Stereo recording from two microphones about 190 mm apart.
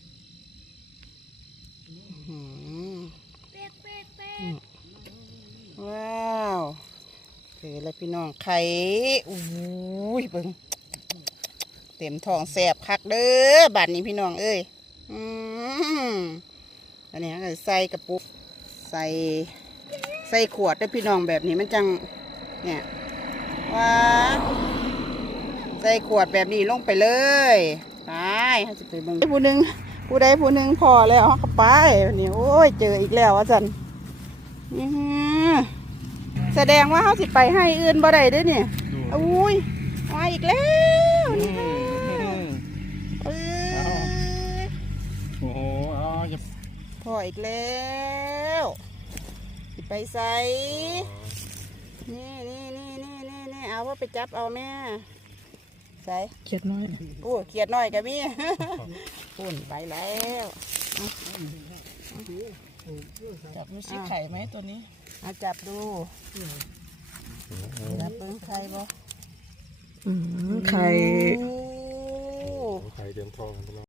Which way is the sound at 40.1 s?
Centre (ahead or behind).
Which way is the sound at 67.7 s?
20° right (ahead or behind).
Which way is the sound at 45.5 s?
40° left (ahead or behind).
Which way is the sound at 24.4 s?
25° left (ahead or behind).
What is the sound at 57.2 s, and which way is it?
Speech, 10° right (ahead or behind).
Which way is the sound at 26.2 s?
5° right (ahead or behind).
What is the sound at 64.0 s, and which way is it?
Speech, 30° right (ahead or behind).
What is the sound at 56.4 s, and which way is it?
Speech, 25° right (ahead or behind).